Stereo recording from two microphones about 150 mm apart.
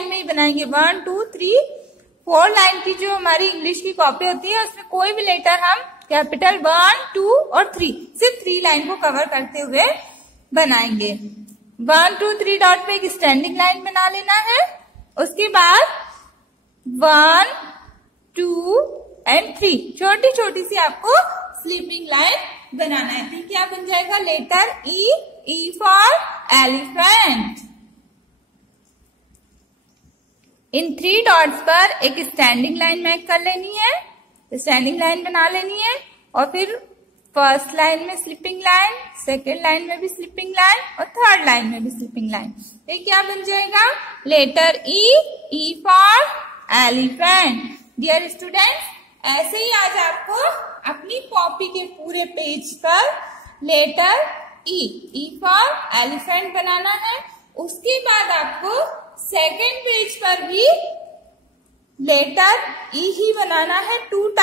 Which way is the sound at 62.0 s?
25° right (ahead or behind).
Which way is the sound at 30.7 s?
10° right (ahead or behind).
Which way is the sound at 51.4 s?
30° right (ahead or behind).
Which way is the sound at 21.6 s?
20° right (ahead or behind).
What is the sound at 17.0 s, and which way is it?
A woman's voice, 15° right (ahead or behind).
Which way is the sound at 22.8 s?
50° right (ahead or behind).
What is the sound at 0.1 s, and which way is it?
A woman's voice, 10° right (ahead or behind).